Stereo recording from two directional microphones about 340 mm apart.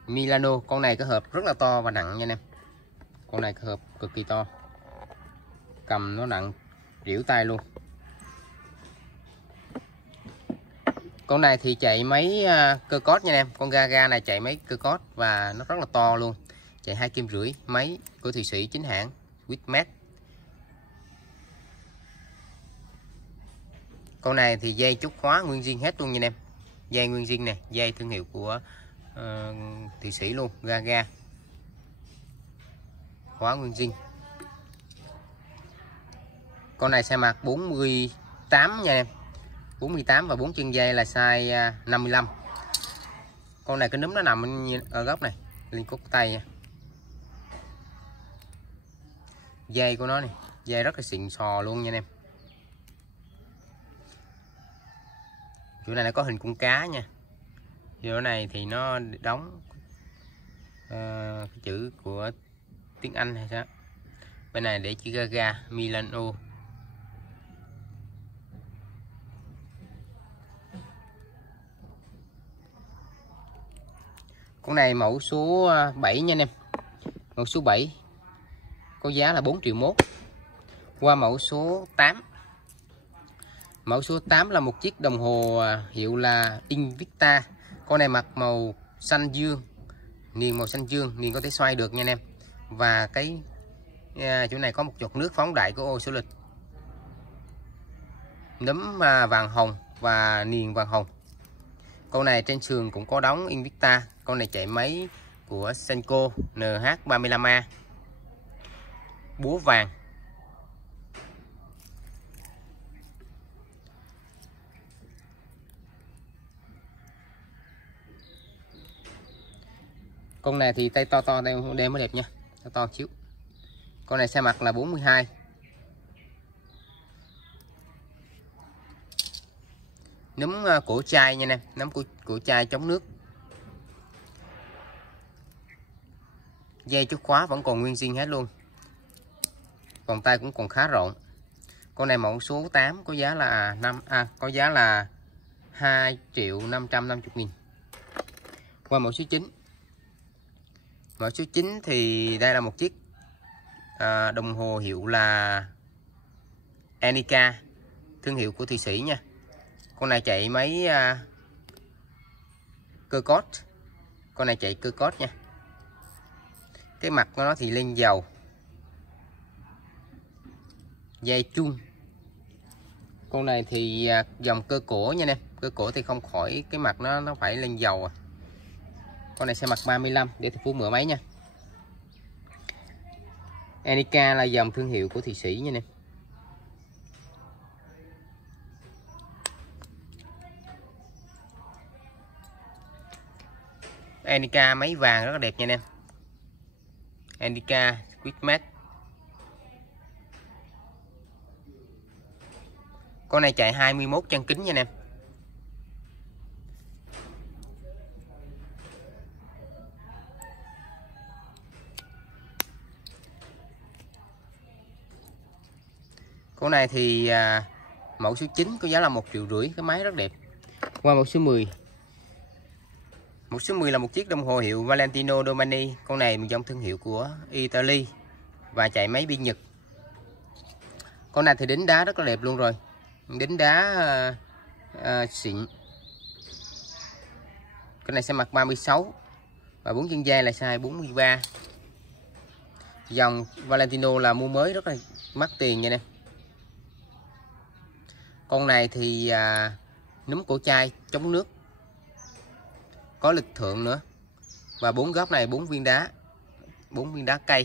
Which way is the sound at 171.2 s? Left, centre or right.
Centre.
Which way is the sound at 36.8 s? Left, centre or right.
Centre.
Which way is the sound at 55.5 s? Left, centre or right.
Centre.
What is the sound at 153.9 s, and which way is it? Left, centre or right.
Speech, centre.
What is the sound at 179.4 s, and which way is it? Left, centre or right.
Speech, centre.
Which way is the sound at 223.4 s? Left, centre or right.
Centre.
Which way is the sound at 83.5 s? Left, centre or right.
Centre.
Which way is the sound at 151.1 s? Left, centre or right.
Centre.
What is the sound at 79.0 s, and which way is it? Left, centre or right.
Speech, centre.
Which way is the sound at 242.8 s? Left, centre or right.
Centre.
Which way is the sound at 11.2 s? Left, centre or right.
Centre.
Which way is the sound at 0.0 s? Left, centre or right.
Centre.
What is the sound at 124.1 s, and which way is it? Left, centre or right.
Speech, centre.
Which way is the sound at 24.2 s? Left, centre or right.
Centre.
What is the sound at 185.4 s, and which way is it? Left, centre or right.
Speech, centre.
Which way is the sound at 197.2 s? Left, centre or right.
Centre.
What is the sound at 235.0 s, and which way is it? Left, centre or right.
A man's voice, centre.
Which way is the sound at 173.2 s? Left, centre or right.
Centre.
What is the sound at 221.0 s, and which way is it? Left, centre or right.
Speech, left.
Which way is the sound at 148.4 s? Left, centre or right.
Centre.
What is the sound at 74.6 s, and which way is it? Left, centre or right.
Speech, centre.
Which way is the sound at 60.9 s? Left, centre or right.
Centre.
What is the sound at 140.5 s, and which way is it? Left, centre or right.
Speech, centre.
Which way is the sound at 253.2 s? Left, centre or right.
Centre.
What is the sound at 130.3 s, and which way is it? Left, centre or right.
Speech, centre.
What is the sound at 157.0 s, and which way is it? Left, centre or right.
Speech, centre.